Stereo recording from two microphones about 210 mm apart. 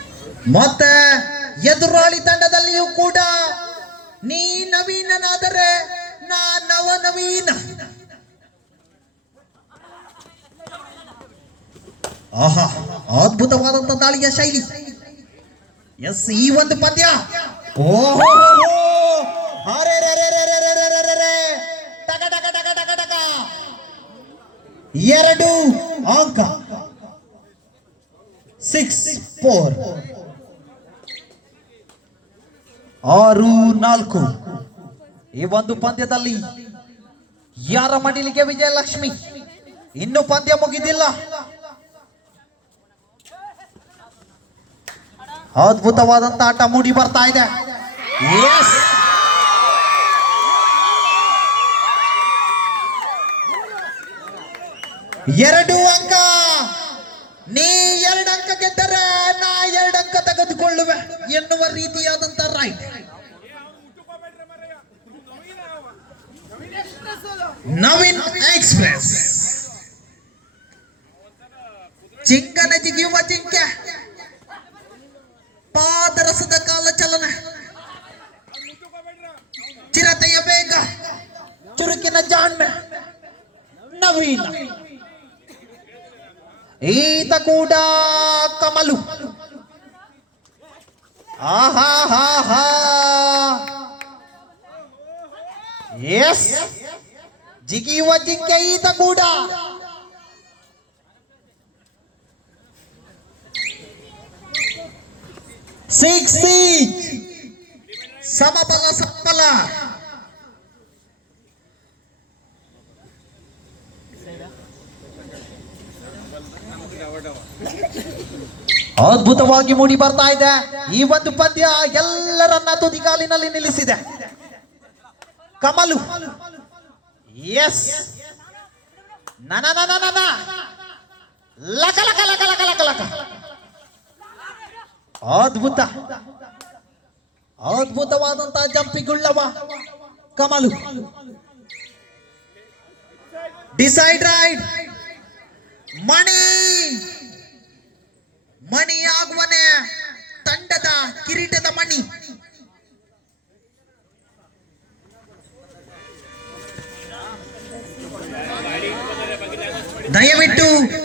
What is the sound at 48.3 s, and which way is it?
A man's voice, 30° right (ahead or behind).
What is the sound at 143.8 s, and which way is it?
A woman's voice, 40° right (ahead or behind).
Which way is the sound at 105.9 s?
25° right (ahead or behind).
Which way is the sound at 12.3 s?
45° right (ahead or behind).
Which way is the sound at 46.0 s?
20° right (ahead or behind).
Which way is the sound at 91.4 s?
20° right (ahead or behind).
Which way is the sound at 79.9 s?
50° right (ahead or behind).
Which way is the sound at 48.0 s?
50° right (ahead or behind).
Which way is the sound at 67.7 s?
40° right (ahead or behind).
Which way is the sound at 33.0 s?
20° right (ahead or behind).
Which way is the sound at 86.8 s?
25° right (ahead or behind).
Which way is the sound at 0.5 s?
45° right (ahead or behind).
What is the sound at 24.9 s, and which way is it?
A man's voice, 35° right (ahead or behind).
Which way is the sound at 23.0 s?
40° right (ahead or behind).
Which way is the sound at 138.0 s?
25° right (ahead or behind).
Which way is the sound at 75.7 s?
50° right (ahead or behind).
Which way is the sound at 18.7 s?
35° right (ahead or behind).